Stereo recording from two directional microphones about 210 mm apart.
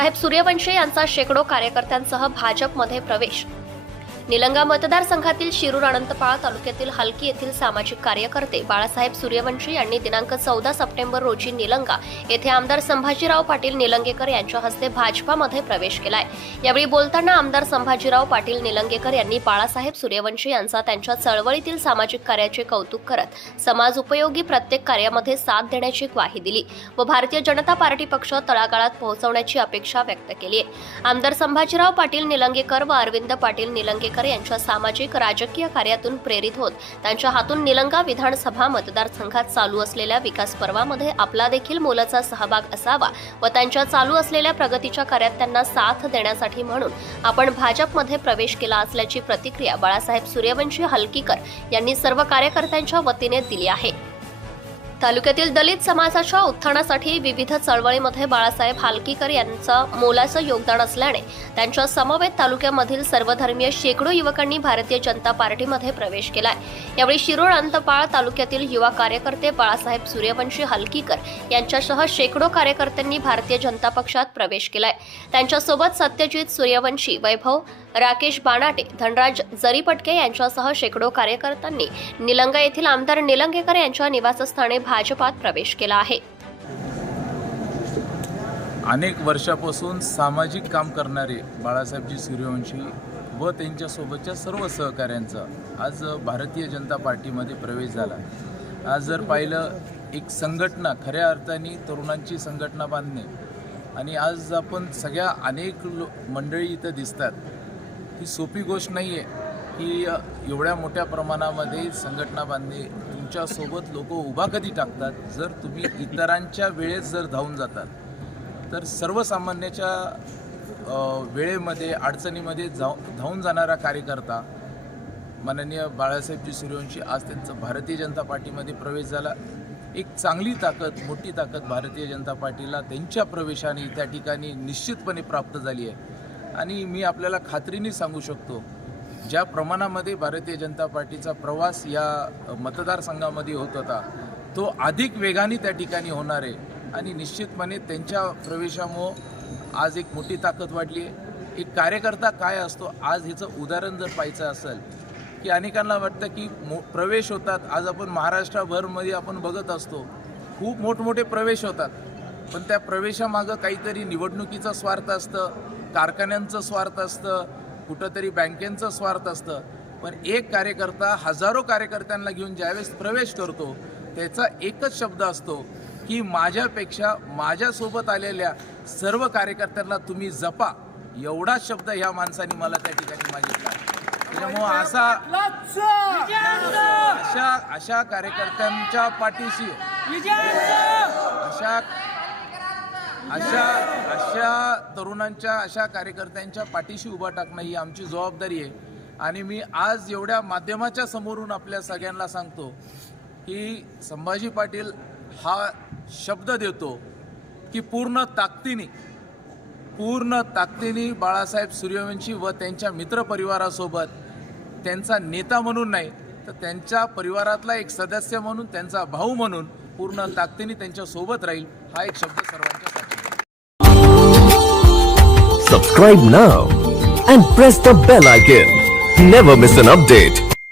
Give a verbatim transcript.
साहेब सूर्यवंशी यांचा शेकडो कार्यकर्त्यांसह भाजपमध्ये प्रवेश. निलंगा मतदारसंघातील शिरूर अनंतपाळ तालुक्यातील हलकी येथील सामाजिक कार्यकर्ते बाळासाहेब सूर्यवंशी यांनी दिनांक चौदा सप्टेंबर रोजी निलंगा येथे आमदार संभाजीराव पाटील निलंगेकर यांच्या हस्ते भाजपामध्ये प्रवेश केलाय. यावेळी बोलताना आमदार संभाजीराव पाटील निलंगेकर यांनी बाळासाहेब सूर्यवंशी यांचा त्यांच्या चळवळीतील सामाजिक कार्याचे कौतुक करत समाज उपयोगी प्रत्येक कार्यामध्ये साथ देण्याची ग्वाही दिली व भारतीय जनता पार्टी पक्ष तळागाळात पोहोचवण्याची अपेक्षा व्यक्त केली आहे. आमदार संभाजीराव पाटील निलंगेकर व अरविंद पाटील निलंगेकर यांच्या सामाजिक राजकीय कार्यातून प्रेरित होत त्यांच्या हातून निलंगा विधानसभा मतदारसंघात चालू असलेल्या विकास पर्वामध्ये आपला देखील मोलाचा सहभाग असावा व त्यांच्या चालू असलेल्या प्रगतीच्या कार्यात त्यांना साथ देण्यासाठी म्हणून आपण भाजपमध्ये प्रवेश केला असल्याची प्रतिक्रिया बाळासाहेब सूर्यवंशी हलकीकर यांनी सर्व कार्यकर्त्यांच्या वतीने दिली आहे. तालुक्यातील दलित समाजाच्या उत्थानासाठी विविध चळवळीमध्ये बाळासाहेब हलकीकर यांचं मोलाचं योगदान असल्याने त्यांच्या समवेत तालुक्यामधील सर्वधर्मीय शेकडो युवकांनी भारतीय जनता पार्टीमध्ये प्रवेश केलाय. यावेळी शिरूर अनंतपाळ तालुक्यातील युवा कार्यकर्ते बाळासाहेब सूर्यवंशी हलकीकर यांच्यासह शेकडो कार्यकर्त्यांनी भारतीय जनता पक्षात प्रवेश केलाय. त्यांच्यासोबत सत्यजित सूर्यवंशी, वैभव राकेश बाणाटे, धनराज जरीपटके यांच्यासह शेकडो कार्यकर्त्यांनी निलंगा येथील आमदार निलंगेकर यांच्या निवासस्थानी भाजपात प्रवेश केला आहे. अनेक वर्षापासून सामाजिक काम करणारे बाळासाहेबजी सूर्यवंशी व त्यांच्यासोबतच्या सर्व सहकाऱ्यांचा आज भारतीय जनता पार्टीमध्ये प्रवेश झाला. आज जर पाहिलं एक संघटना, खऱ्या अर्थाने तरुणांची संघटना बांधणे, आणि आज आपण सगळ्या अनेक मंडळी इथं दिसतात. ही सोपी गोष्ट नाही आहे की एवढ्या मोठ्या प्रमाणामध्ये संघटना बांधणे. तुमच्यासोबत लोक उभा कधी टाकतात जर तुम्ही इतरांच्या वेळेत जर धावून जातात तर सर्वसामान्याच्या वेळेमध्ये अडचणीमध्ये जाऊ धावून जाणारा कार्यकर्ता माननीय बाळासाहेबजी सूर्यवंशी आज त्यांचा भारतीय जनता पार्टीमध्ये प्रवेश झाला. एक चांगली ताकद, मोठी ताकद भारतीय जनता पार्टीला त्यांच्या प्रवेशाने त्या ठिकाणी निश्चितपणे प्राप्त झाली आहे. आणि मी आपल्याला खात्रीने सांगू शकतो ज्या प्रमाणामध्ये भारतीय जनता पार्टीचा प्रवास या मतदारसंघामध्ये होत होता तो अधिक वेगाने त्या ठिकाणी होणार आहे. आणि निश्चितपणे त्यांच्या प्रवेशामुळं आज एक मोठी ताकद वाढली आहे. एक कार्यकर्ता काय असतो आज ह्याचं उदाहरण जर पाहायचं असेल की अनेकांना वाटतं की मो प्रवेश होतात. आज आपण महाराष्ट्रभरमध्ये आपण बघत असतो खूप मोठमोठे प्रवेश होतात, पण त्या प्रवेशामागं काहीतरी निवडणुकीचा स्वार्थ असतं, कारखान्यांचं स्वार्थ असतं, कुठंतरी बँकेंचं स्वार्थ असतं. पण एक कार्यकर्ता हजारो कार्यकर्त्यांना घेऊन ज्यावेळेस प्रवेश करतो त्याचा एकच शब्द असतो की माझ्यापेक्षा माझ्यासोबत आलेल्या सर्व कार्यकर्त्यांना तुम्ही जपा. एवढा शब्द ह्या माणसाने मला त्या ठिकाणी मागितला. त्यामुळं असा अशा अशा कार्यकर्त्यांच्या पाठीशी अशा अशा अशा तरुणांच्या, अशा कार्यकर्त्यांच्या पाठीशी उभा टाकणं ही आमची जबाबदारी आहे. आणि मी आज एवढ्या माध्यमाच्या समोरून आपल्या सगळ्यांना सांगतो की संभाजी पाटील हा शब्द देतो की पूर्ण ताकदीने पूर्ण ताकदीने बाळासाहेब सूर्यवंशी व त्यांच्या मित्रपरिवारासोबत त्यांचा नेता म्हणून नाही तर त्यांच्या परिवारातला एक सदस्य म्हणून, त्यांचा भाऊ म्हणून पूर्ण ताकदीने त्यांच्यासोबत राहील. हा एक शब्द सर्वांच्या Subscribe now and press the bell icon. Never miss an update.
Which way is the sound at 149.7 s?
Centre (ahead or behind).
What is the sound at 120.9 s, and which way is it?
Mantra, 20° left (ahead or behind).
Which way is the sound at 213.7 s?
20° left (ahead or behind).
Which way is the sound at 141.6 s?
Centre (ahead or behind).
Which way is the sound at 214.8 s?
Centre (ahead or behind).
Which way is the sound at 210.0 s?
Centre (ahead or behind).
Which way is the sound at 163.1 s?
Centre (ahead or behind).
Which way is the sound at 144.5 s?
20° left (ahead or behind).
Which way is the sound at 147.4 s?
Centre (ahead or behind).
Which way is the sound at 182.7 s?
40° left (ahead or behind).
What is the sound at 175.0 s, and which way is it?
A man's voice, centre (ahead or behind).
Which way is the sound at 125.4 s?
Centre (ahead or behind).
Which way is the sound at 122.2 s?
Centre (ahead or behind).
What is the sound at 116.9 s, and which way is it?
A man's voice, centre (ahead or behind).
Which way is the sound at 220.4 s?
Centre (ahead or behind).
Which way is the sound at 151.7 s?
Centre (ahead or behind).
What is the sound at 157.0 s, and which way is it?
A man's voice, 5° left (ahead or behind).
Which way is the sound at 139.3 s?
5° right (ahead or behind).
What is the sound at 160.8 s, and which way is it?
Speech, 10° right (ahead or behind).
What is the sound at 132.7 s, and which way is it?
A man's voice, centre (ahead or behind).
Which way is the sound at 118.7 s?
Centre (ahead or behind).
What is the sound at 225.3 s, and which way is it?
A man's voice, centre (ahead or behind).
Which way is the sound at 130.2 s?
Centre (ahead or behind).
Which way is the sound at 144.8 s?
Centre (ahead or behind).